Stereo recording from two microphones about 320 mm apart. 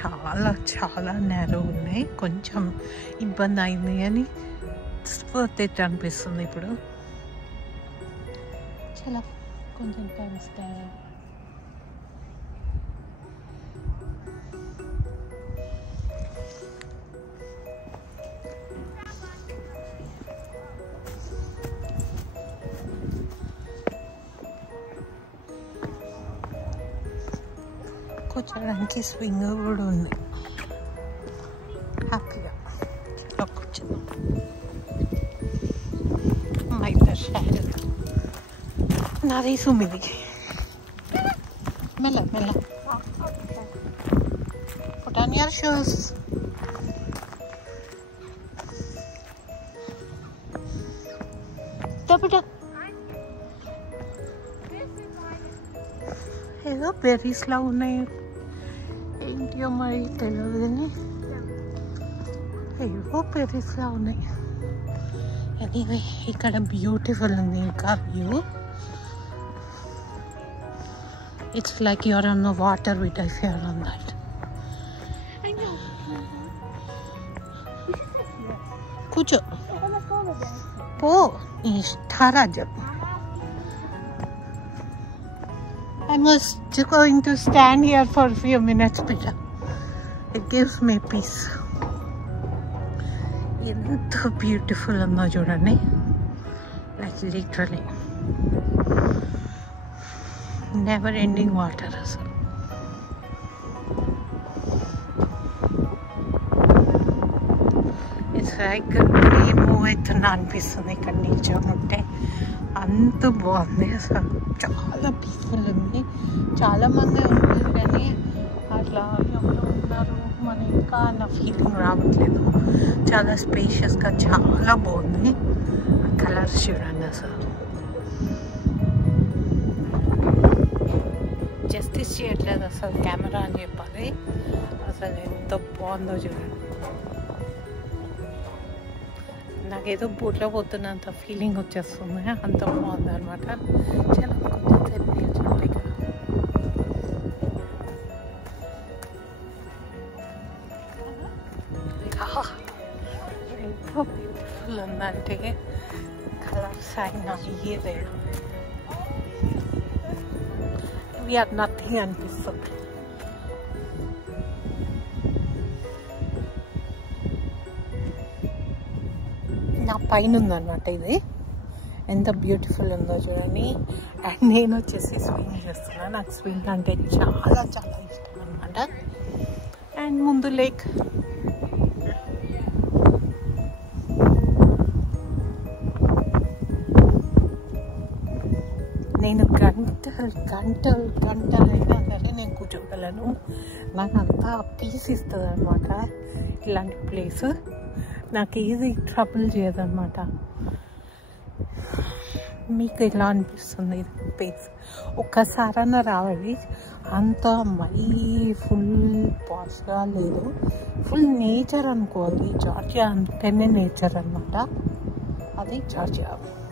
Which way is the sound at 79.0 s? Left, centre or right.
Centre.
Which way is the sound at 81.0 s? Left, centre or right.
Centre.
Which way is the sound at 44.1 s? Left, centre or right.
Centre.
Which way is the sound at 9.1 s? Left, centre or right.
Centre.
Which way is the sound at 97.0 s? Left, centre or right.
Centre.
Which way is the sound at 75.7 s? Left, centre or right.
Centre.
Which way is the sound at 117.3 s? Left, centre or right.
Left.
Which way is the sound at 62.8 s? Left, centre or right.
Centre.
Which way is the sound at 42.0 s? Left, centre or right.
Centre.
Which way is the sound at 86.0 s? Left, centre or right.
Centre.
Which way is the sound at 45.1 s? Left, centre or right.
Centre.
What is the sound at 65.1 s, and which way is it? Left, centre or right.
A woman's voice, centre.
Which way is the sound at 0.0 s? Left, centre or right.
Centre.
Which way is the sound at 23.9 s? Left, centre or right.
Centre.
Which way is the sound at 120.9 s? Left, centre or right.
Centre.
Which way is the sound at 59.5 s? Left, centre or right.
Centre.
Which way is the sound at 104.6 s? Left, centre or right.
Centre.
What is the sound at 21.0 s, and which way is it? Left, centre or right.
Music, centre.